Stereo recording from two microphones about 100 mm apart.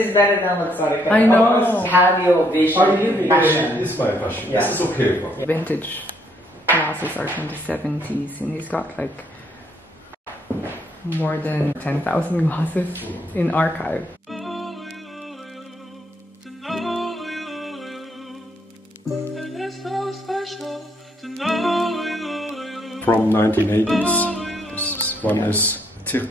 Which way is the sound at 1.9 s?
15° right (ahead or behind).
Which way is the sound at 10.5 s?
20° left (ahead or behind).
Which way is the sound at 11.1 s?
20° left (ahead or behind).